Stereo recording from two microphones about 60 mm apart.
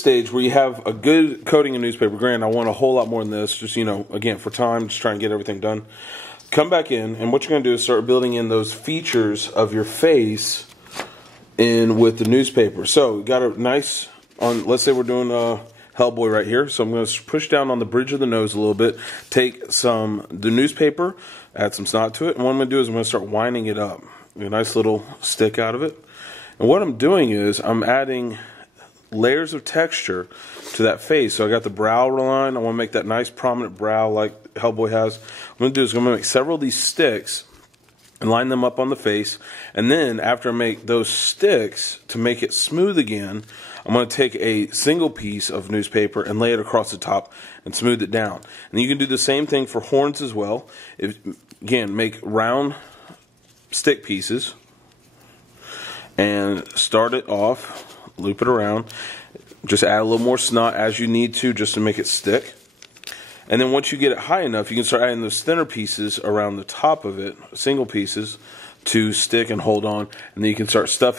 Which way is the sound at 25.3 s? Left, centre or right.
Left.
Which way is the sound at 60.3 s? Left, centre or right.
Left.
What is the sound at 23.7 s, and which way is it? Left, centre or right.
Speech, left.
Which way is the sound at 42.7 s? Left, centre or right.
Left.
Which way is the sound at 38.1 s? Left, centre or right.
Left.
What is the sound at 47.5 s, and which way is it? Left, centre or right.
Speech, left.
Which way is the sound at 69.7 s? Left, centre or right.
Left.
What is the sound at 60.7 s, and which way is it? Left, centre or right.
Speech, left.